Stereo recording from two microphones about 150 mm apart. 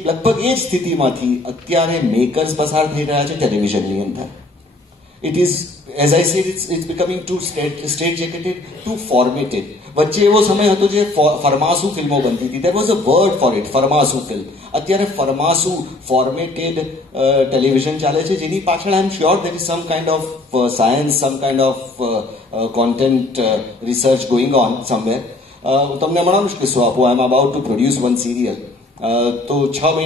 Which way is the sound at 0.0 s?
40° right (ahead or behind).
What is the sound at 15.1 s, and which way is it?
A man's voice, 40° right (ahead or behind).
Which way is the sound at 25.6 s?
40° right (ahead or behind).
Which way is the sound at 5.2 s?
40° right (ahead or behind).